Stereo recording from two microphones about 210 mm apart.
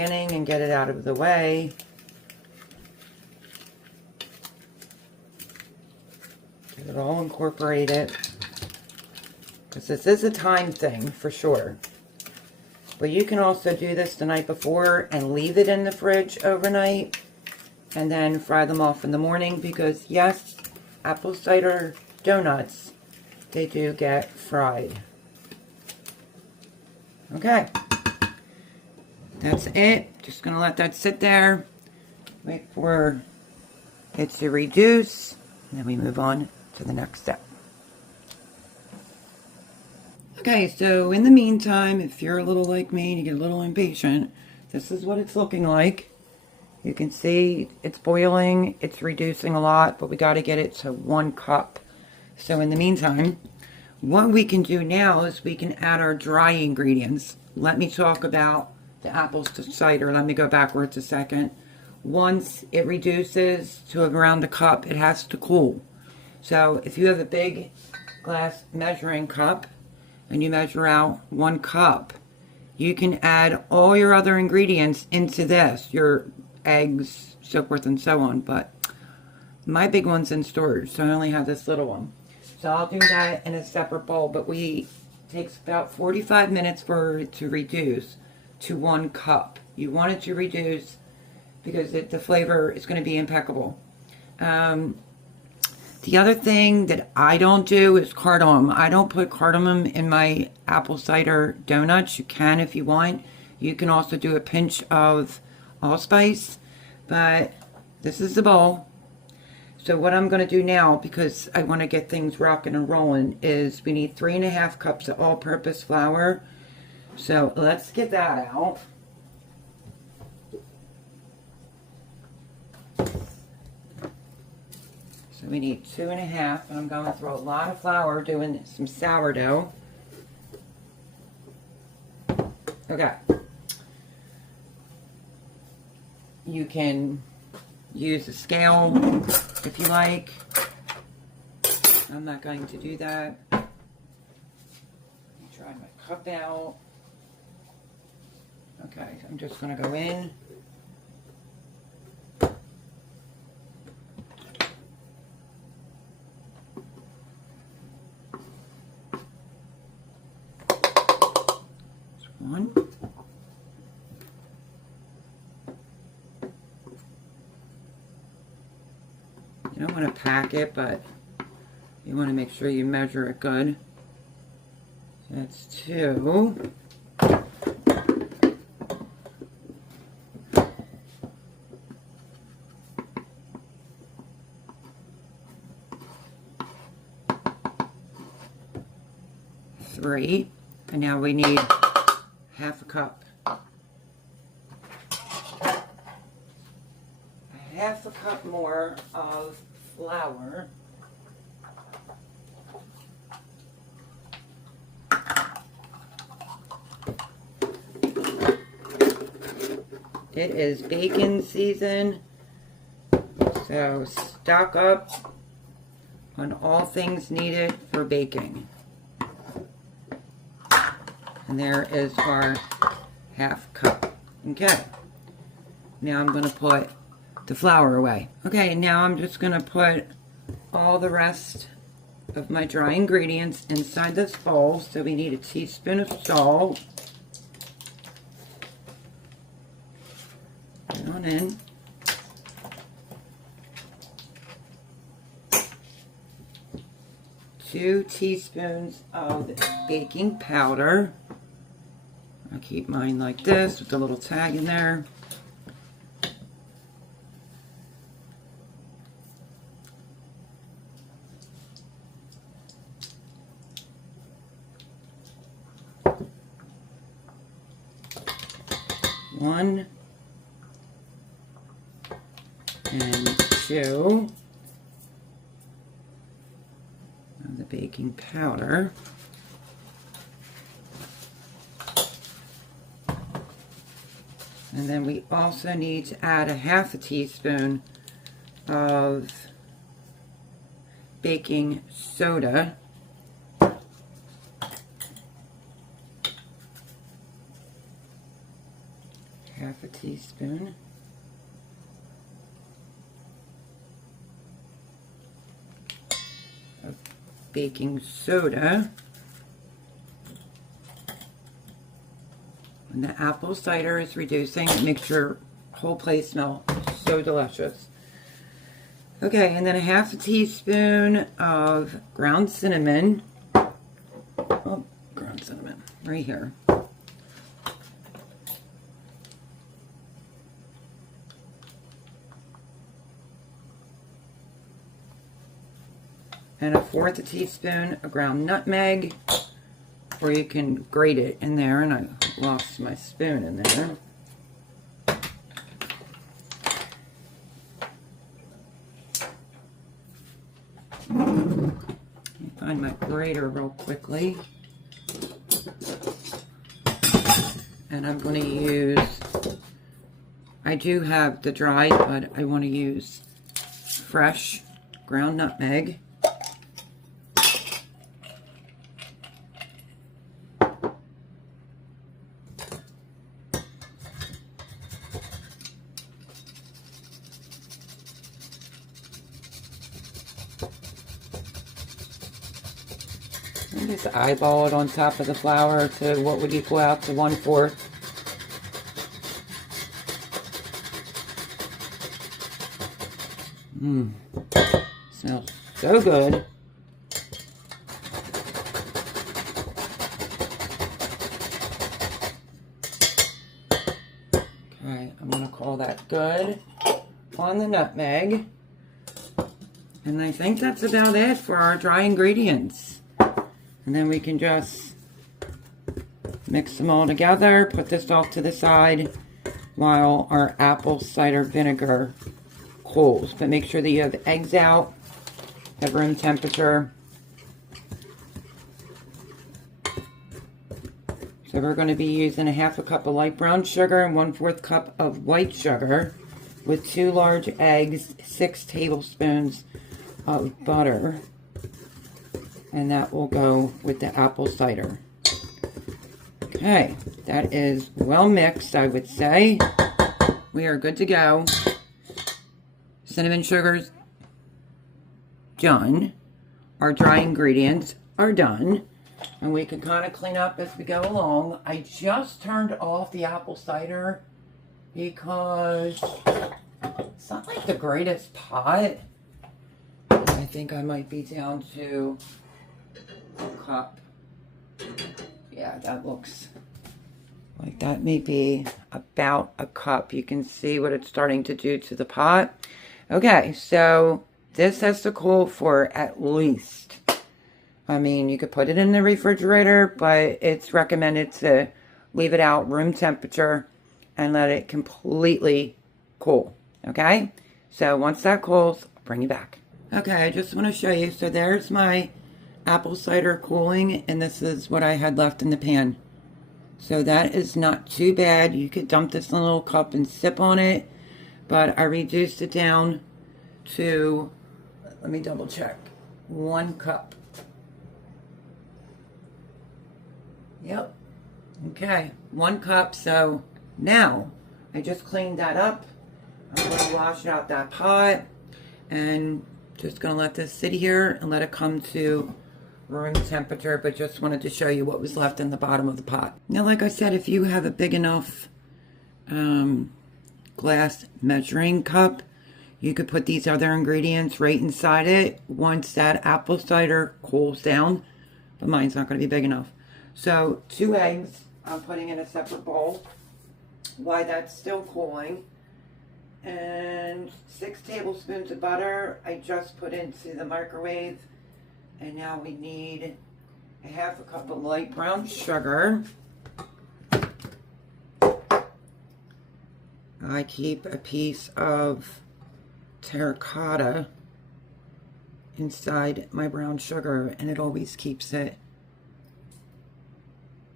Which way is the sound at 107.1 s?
55° left (ahead or behind).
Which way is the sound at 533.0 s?
55° left (ahead or behind).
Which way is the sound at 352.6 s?
50° left (ahead or behind).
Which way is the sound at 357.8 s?
50° left (ahead or behind).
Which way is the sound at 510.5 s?
55° left (ahead or behind).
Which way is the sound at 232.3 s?
55° left (ahead or behind).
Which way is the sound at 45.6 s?
45° left (ahead or behind).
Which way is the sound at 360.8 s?
50° left (ahead or behind).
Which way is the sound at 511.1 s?
30° left (ahead or behind).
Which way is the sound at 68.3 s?
25° left (ahead or behind).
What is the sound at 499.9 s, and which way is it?
Speech, 80° left.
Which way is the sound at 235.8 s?
50° left (ahead or behind).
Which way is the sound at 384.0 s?
30° left (ahead or behind).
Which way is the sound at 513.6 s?
50° left (ahead or behind).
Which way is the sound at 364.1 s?
55° left (ahead or behind).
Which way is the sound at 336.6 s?
50° left (ahead or behind).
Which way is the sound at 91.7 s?
55° left (ahead or behind).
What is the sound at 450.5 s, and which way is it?
Speech, 50° left (ahead or behind).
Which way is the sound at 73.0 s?
55° left (ahead or behind).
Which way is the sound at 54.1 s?
50° left (ahead or behind).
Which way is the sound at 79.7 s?
55° left (ahead or behind).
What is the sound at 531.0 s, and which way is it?
Speech, 45° left (ahead or behind).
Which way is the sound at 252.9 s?
60° left (ahead or behind).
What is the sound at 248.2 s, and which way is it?
Speech, 55° left (ahead or behind).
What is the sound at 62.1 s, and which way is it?
Speech, 60° left (ahead or behind).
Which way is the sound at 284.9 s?
50° left (ahead or behind).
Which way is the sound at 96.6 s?
55° left (ahead or behind).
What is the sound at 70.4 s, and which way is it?
Speech, 50° left (ahead or behind).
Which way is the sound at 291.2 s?
55° left (ahead or behind).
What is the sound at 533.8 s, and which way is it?
Speech, 80° left.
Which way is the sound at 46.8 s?
10° left (ahead or behind).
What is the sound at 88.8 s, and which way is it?
Speech, 55° left (ahead or behind).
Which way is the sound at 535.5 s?
30° left (ahead or behind).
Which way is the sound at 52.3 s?
35° left (ahead or behind).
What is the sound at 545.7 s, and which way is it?
Speech, 90° left.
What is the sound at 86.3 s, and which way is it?
Speech, 50° left (ahead or behind).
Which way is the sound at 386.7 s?
25° left (ahead or behind).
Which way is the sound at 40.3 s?
40° left (ahead or behind).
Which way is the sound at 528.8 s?
90° left.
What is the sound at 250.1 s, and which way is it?
Speech, 55° left (ahead or behind).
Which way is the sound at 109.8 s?
50° left (ahead or behind).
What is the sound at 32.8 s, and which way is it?
Speech, 60° left (ahead or behind).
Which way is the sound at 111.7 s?
55° left (ahead or behind).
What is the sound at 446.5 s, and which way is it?
Speech, 35° left (ahead or behind).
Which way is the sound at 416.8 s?
35° left (ahead or behind).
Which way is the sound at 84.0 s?
50° left (ahead or behind).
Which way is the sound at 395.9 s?
30° left (ahead or behind).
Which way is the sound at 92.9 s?
55° left (ahead or behind).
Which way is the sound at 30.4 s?
65° left (ahead or behind).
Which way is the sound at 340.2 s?
50° left (ahead or behind).